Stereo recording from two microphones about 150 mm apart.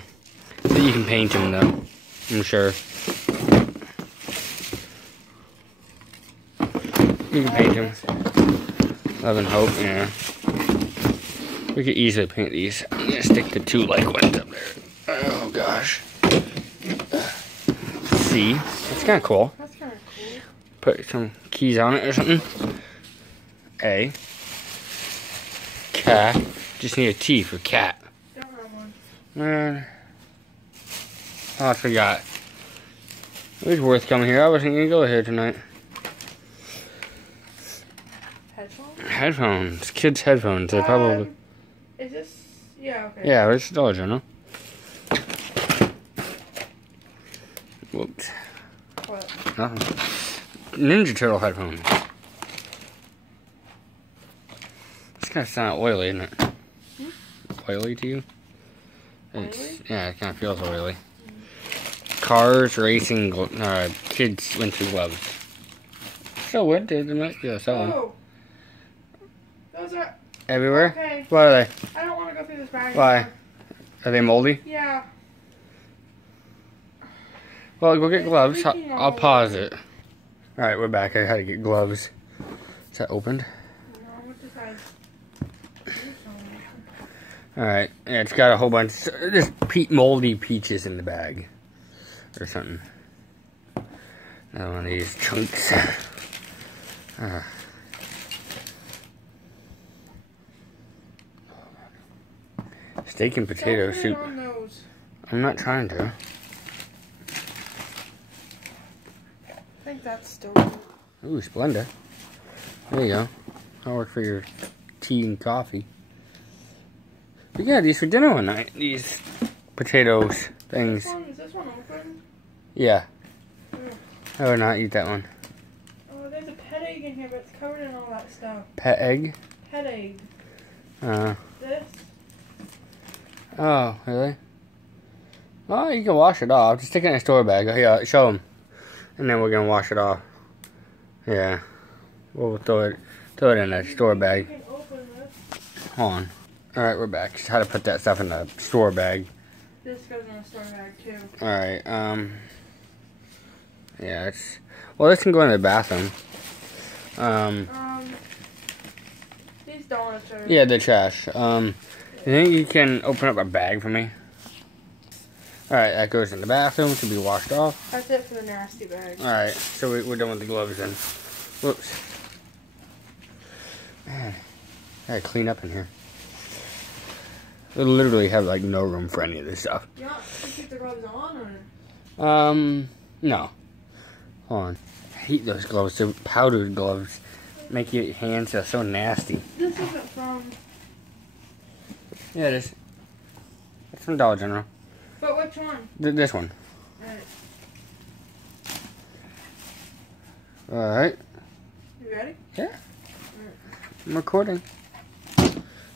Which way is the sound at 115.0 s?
25° left (ahead or behind).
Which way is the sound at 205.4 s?
30° left (ahead or behind).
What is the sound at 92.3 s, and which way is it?
Speech, 15° left (ahead or behind).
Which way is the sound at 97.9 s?
70° left (ahead or behind).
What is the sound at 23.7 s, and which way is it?
Speech, 20° left (ahead or behind).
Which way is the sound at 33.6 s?
Centre (ahead or behind).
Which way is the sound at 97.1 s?
20° left (ahead or behind).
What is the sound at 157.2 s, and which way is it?
Speech, 5° right (ahead or behind).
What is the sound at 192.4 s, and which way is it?
Speech, 55° left (ahead or behind).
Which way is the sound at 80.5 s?
10° left (ahead or behind).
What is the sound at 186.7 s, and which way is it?
Speech, 15° left (ahead or behind).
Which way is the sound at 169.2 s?
25° left (ahead or behind).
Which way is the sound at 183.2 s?
30° left (ahead or behind).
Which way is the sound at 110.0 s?
90° left.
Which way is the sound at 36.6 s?
10° left (ahead or behind).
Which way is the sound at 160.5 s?
30° left (ahead or behind).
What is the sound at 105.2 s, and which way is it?
Speech, 20° left (ahead or behind).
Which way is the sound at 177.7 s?
25° left (ahead or behind).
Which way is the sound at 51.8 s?
20° right (ahead or behind).